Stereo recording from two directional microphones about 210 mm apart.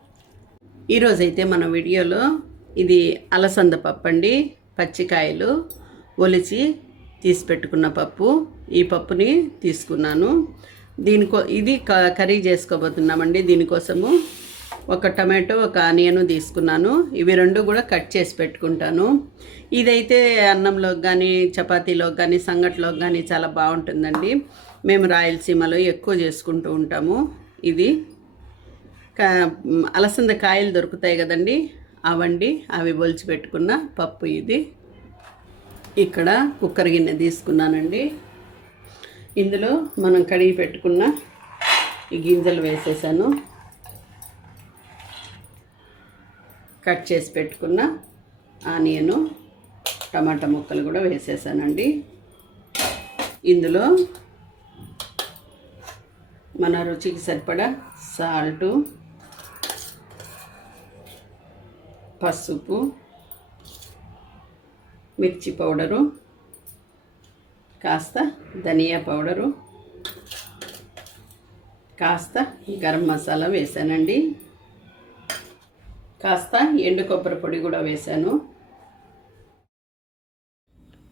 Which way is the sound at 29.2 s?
60° right (ahead or behind).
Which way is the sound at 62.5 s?
35° right (ahead or behind).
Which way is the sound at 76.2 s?
25° right (ahead or behind).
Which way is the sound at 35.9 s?
55° right (ahead or behind).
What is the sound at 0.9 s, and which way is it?
Speech, 50° right (ahead or behind).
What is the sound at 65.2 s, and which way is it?
Speech, 35° right (ahead or behind).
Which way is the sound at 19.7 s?
60° right (ahead or behind).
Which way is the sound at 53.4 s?
50° right (ahead or behind).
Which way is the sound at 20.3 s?
60° right (ahead or behind).